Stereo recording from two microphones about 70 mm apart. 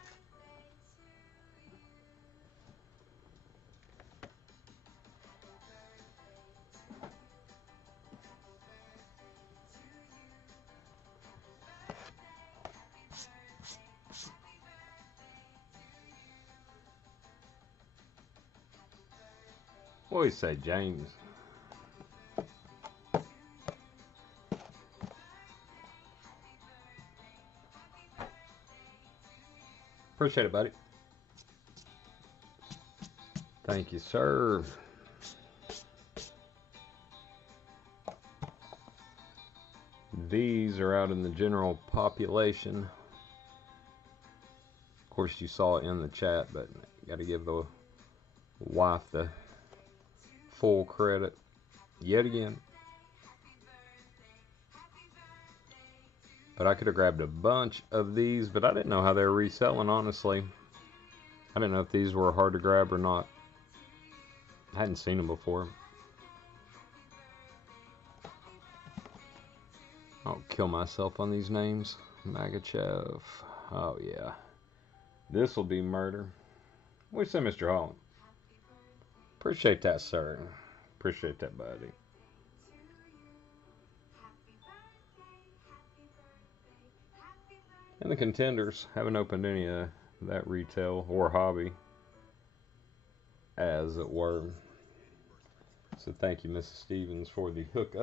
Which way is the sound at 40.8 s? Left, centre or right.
Centre.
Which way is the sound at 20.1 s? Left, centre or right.
Right.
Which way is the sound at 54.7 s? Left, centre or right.
Left.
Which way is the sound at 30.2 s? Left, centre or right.
Right.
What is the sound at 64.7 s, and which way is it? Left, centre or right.
Speech, right.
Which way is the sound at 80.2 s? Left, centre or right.
Right.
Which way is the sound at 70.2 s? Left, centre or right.
Right.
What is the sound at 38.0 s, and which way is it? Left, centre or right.
Music, right.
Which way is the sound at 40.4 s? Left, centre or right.
Centre.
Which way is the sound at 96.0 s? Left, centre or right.
Right.